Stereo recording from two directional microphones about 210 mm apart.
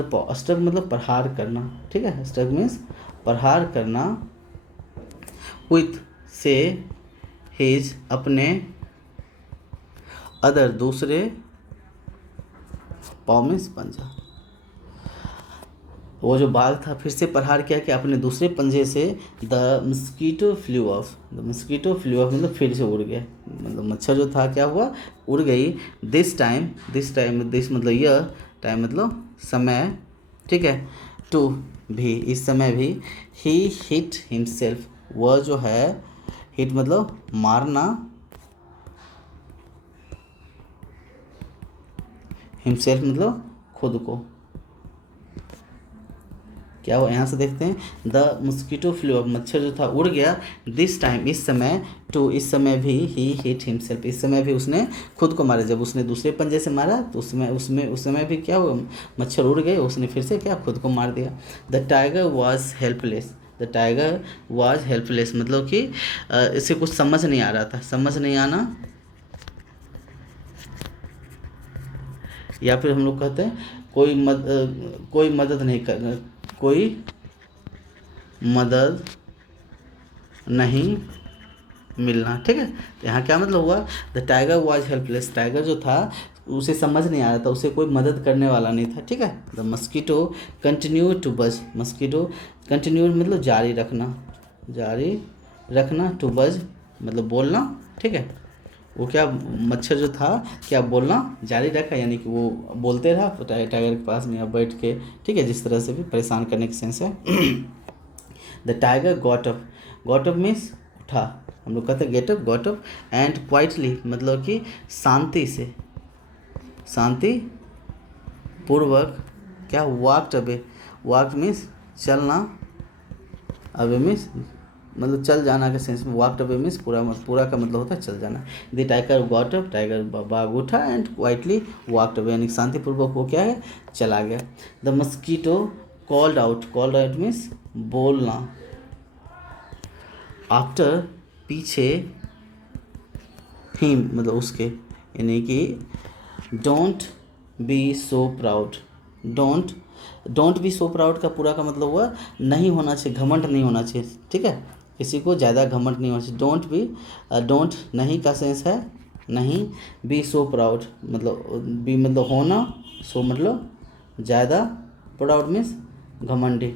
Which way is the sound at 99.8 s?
25° left (ahead or behind).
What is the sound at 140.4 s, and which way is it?
Speech, 25° left (ahead or behind).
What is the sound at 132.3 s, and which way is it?
Speech, 25° left (ahead or behind).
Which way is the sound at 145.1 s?
25° left (ahead or behind).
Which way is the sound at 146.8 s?
20° left (ahead or behind).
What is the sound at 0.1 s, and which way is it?
Speech, 20° left (ahead or behind).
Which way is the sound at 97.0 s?
60° left (ahead or behind).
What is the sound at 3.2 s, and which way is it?
Speech, 20° left (ahead or behind).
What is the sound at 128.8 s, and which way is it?
Speech, 20° left (ahead or behind).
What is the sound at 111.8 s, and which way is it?
Speech, 25° left (ahead or behind).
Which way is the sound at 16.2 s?
25° left (ahead or behind).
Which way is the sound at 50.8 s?
20° left (ahead or behind).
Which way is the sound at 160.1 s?
20° left (ahead or behind).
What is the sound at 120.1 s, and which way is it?
Speech, 25° left (ahead or behind).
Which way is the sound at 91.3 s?
45° left (ahead or behind).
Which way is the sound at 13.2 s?
25° left (ahead or behind).